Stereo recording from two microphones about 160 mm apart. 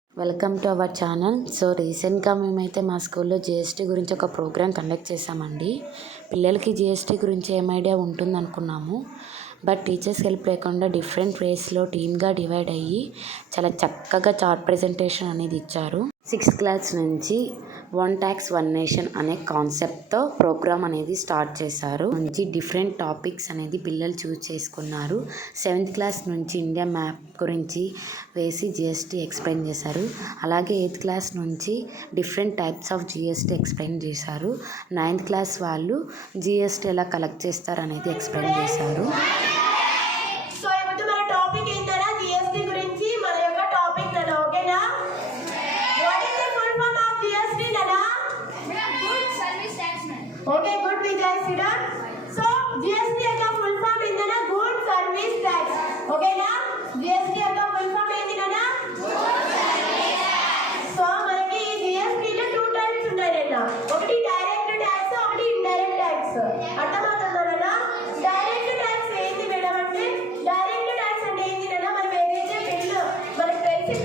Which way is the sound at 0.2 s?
25° right (ahead or behind).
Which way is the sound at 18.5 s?
20° right (ahead or behind).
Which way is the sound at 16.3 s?
20° right (ahead or behind).